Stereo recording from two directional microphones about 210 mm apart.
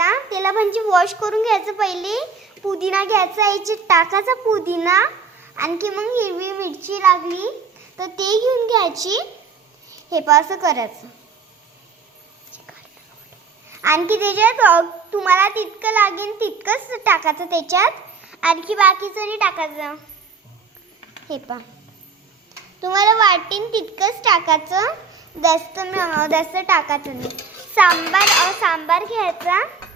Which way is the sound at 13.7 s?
10° right (ahead or behind).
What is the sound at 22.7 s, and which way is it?
A child's voice, 15° right (ahead or behind).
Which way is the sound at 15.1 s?
10° right (ahead or behind).